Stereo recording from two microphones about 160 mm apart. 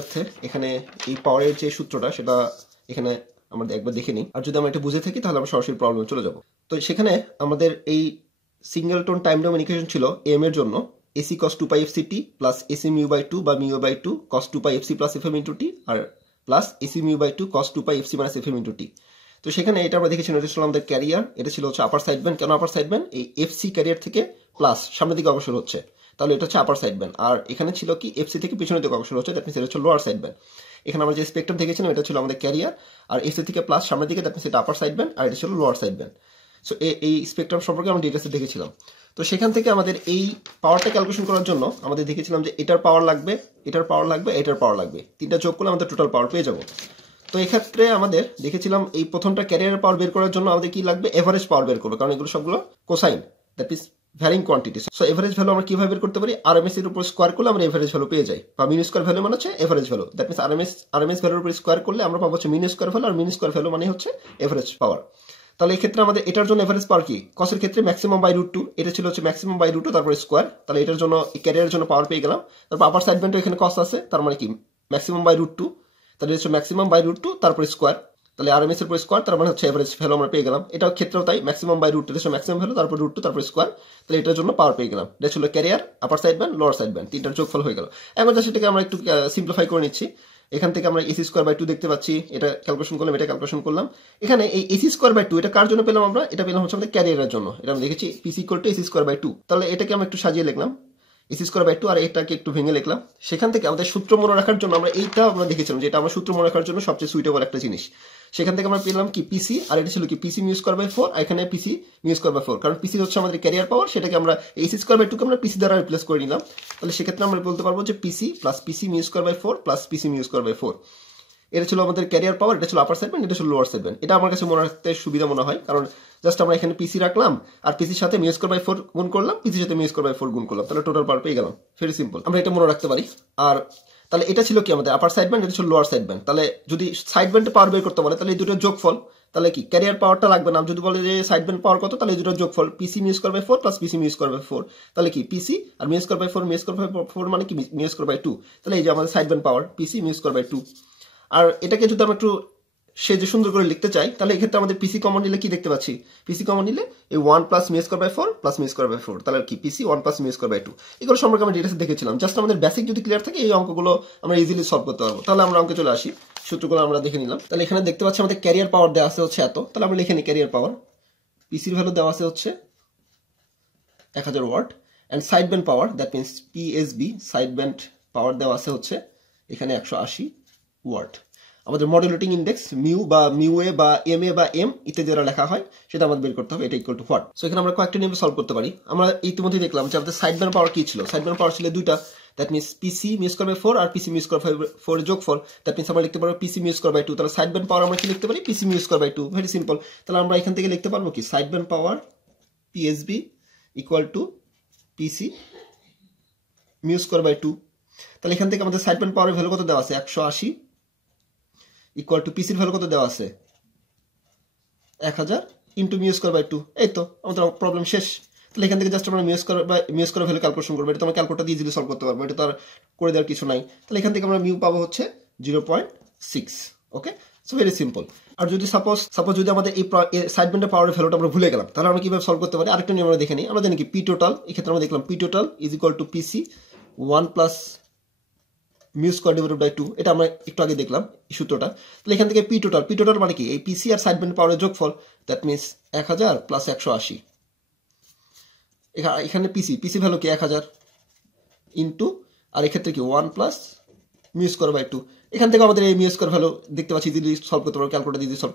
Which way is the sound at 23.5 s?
35° right (ahead or behind).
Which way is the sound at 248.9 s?
40° right (ahead or behind).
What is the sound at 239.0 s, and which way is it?
Speech, 45° right (ahead or behind).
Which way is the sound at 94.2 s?
35° right (ahead or behind).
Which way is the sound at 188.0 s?
40° right (ahead or behind).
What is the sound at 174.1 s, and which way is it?
Speech, 50° right (ahead or behind).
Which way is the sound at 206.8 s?
55° right (ahead or behind).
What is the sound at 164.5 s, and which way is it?
Speech, 40° right (ahead or behind).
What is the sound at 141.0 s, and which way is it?
Speech, 35° right (ahead or behind).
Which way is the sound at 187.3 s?
30° right (ahead or behind).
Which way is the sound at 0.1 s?
40° right (ahead or behind).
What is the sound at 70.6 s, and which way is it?
Speech, 40° right (ahead or behind).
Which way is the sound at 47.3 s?
40° right (ahead or behind).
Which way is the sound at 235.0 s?
40° right (ahead or behind).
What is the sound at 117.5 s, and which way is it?
Speech, 40° right (ahead or behind).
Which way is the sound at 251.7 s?
40° right (ahead or behind).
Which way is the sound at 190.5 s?
40° right (ahead or behind).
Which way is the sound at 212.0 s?
50° right (ahead or behind).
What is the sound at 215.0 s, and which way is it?
Speech, 45° right (ahead or behind).